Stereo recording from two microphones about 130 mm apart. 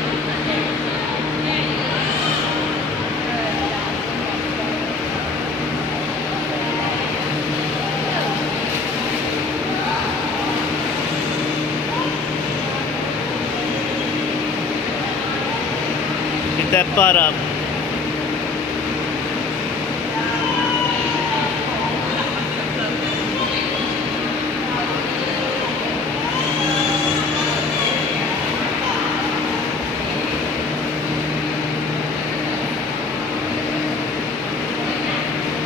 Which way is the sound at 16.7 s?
15° left (ahead or behind).